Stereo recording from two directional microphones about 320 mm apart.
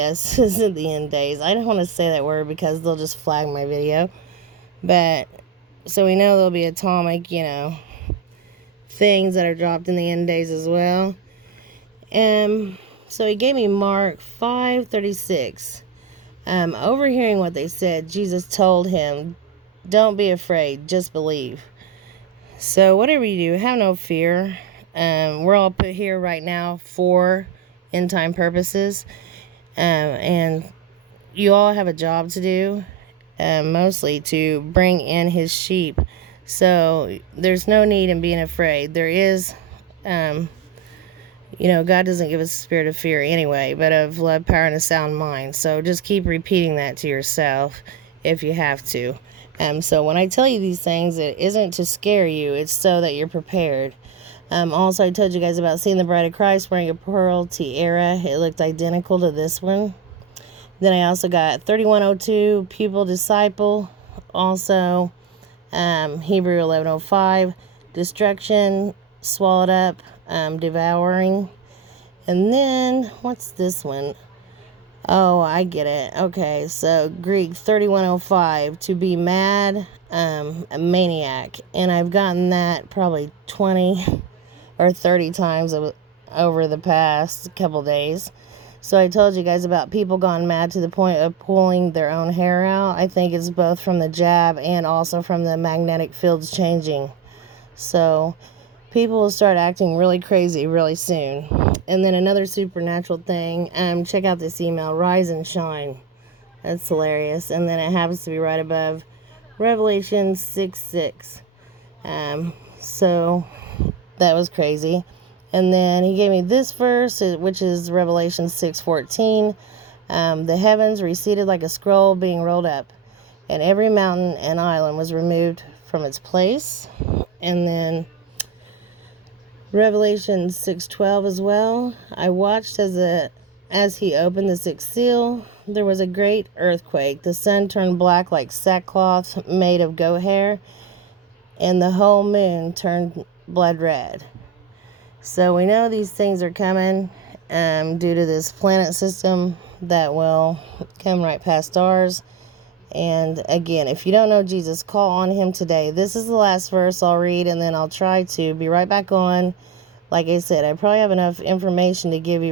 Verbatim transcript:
Yes, this is the end days. I don't want to say that word because they'll just flag my video. But, so we know there'll be atomic, you know, things that are dropped in the end days as well. And so he gave me Mark five thirty-six. Um, overhearing what they said, Jesus told him, don't be afraid, just believe. So whatever you do, have no fear. Um, we're all put here right now for end time purposes. Um, and you all have a job to do, uh, mostly to bring in his sheep. So there's no need in being afraid. There is, um, you know, God doesn't give us a spirit of fear anyway, but of love, power, and a sound mind. So just keep repeating that to yourself if you have to. Um, so when I tell you these things, it isn't to scare you. It's so that you're prepared. Um, also, I told you guys about seeing the bride of Christ wearing a pearl tiara. It looked identical to this one. Then I also got thirty-one oh two, pupil disciple. Also, um, Hebrew eleven oh five, destruction, swallowed up, um, devouring. And then, what's this one? Oh, I get it. Okay, so Greek thirty-one oh five, to be mad, um, a maniac. And I've gotten that probably twenty or thirty times over the past couple days. So I told you guys about people gone mad to the point of pulling their own hair out. I think it's both from the jab and also from the magnetic fields changing. So people will start acting really crazy really soon. And then another supernatural thing, um, check out this email, Rise and Shine. That's hilarious. And then it happens to be right above Revelation six six. Um, so that was crazy. And then he gave me this verse, which is Revelation six fourteen. Um, the heavens receded like a scroll being rolled up, and every mountain and island was removed from its place. And then Revelation six twelve as well. I watched as a as he opened the sixth seal. There was a great earthquake. The sun turned black like sackcloth made of goat hair, and the whole moon turned blood red. So we know these things are coming um, due to this planet system that will come right past ours. And again, if you don't know Jesus, call on him today. This is the last verse I'll read, and then I'll try to be right back on. Like I said, I probably have enough information to give you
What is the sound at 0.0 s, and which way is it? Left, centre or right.
Speech, right.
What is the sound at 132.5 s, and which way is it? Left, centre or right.
Speech, centre.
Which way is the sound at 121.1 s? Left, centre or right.
Centre.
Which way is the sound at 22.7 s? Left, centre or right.
Right.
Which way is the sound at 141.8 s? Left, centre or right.
Centre.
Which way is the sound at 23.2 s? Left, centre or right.
Right.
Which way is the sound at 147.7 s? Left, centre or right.
Centre.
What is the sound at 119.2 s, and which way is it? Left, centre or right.
Speech, centre.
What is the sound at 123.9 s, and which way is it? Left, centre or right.
Speech, centre.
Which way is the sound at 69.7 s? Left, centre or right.
Centre.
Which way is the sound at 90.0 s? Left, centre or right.
Right.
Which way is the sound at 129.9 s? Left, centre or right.
Centre.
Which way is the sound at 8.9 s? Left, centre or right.
Right.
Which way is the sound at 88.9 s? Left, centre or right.
Centre.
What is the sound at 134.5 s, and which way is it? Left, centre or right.
Speech, centre.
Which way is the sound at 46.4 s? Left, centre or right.
Right.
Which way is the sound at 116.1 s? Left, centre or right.
Centre.